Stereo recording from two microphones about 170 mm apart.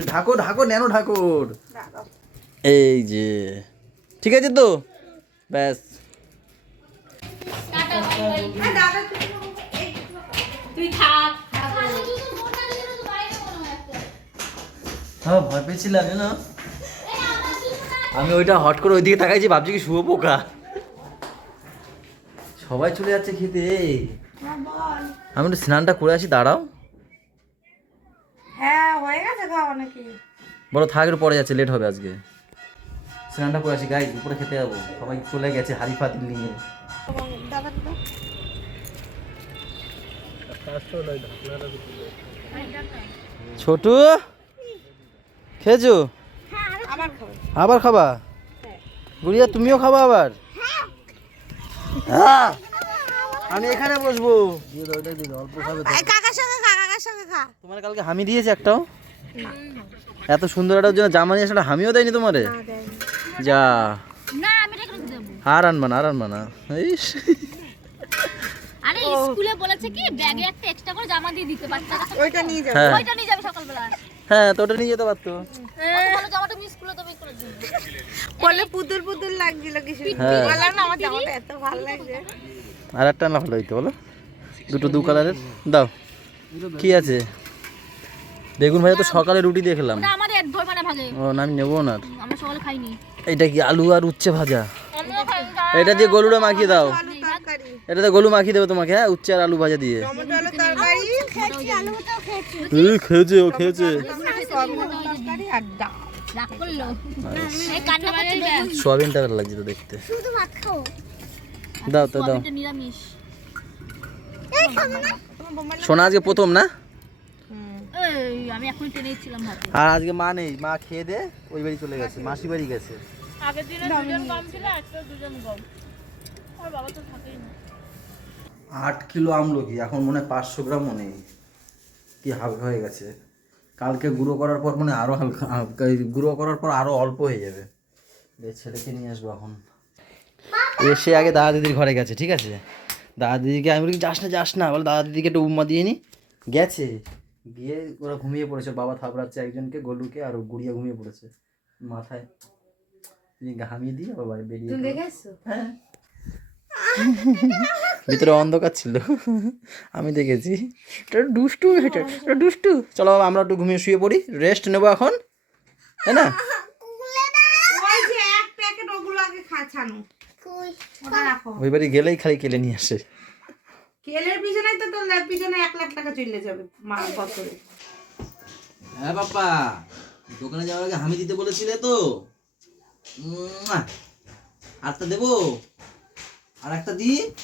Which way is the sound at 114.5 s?
85° left.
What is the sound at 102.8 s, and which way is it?
Speech, 10° right (ahead or behind).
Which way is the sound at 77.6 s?
70° right (ahead or behind).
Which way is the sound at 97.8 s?
10° right (ahead or behind).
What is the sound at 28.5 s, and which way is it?
A child's voice, 10° left (ahead or behind).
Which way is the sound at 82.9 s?
10° right (ahead or behind).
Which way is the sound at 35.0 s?
5° left (ahead or behind).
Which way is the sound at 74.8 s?
20° left (ahead or behind).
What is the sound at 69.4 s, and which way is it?
Speech, 40° left (ahead or behind).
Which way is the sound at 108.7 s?
20° right (ahead or behind).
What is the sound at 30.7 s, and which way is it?
Speech, 10° right (ahead or behind).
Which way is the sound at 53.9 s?
15° left (ahead or behind).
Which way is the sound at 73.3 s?
10° left (ahead or behind).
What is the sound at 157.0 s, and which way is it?
Speech, 5° right (ahead or behind).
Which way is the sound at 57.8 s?
30° right (ahead or behind).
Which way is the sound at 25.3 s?
10° right (ahead or behind).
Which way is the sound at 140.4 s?
5° right (ahead or behind).